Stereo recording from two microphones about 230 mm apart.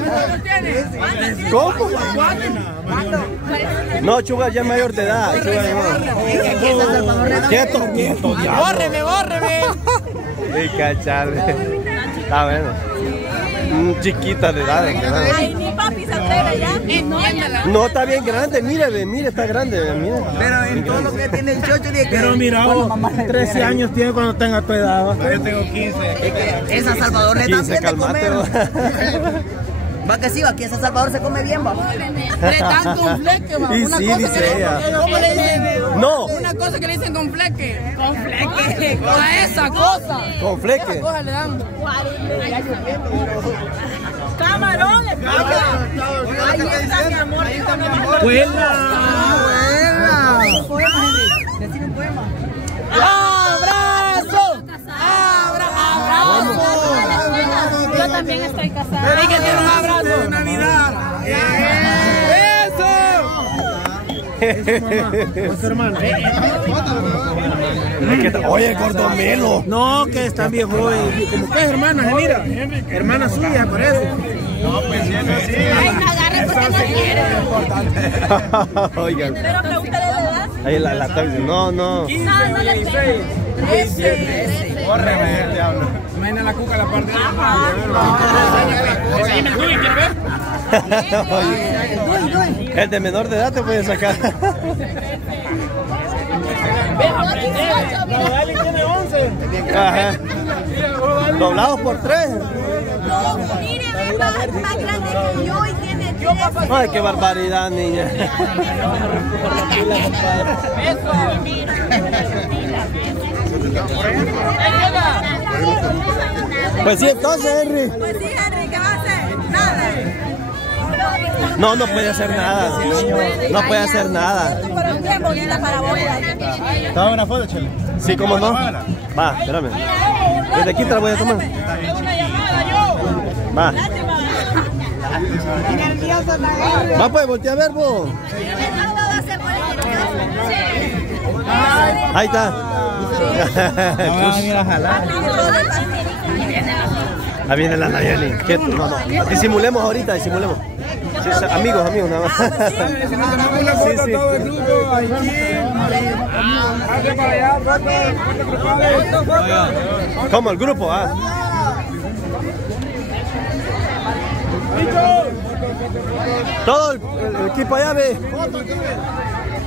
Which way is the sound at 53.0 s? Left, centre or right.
Right.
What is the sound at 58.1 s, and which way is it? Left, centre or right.
Speech, centre.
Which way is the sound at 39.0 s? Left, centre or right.
Right.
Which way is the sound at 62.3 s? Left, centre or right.
Right.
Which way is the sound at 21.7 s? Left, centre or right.
Right.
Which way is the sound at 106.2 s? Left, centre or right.
Centre.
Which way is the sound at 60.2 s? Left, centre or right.
Right.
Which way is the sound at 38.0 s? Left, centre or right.
Left.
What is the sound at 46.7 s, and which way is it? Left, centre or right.
Chatter, left.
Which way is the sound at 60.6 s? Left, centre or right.
Right.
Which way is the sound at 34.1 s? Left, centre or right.
Centre.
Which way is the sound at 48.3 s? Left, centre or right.
Right.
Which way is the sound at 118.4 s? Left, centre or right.
Right.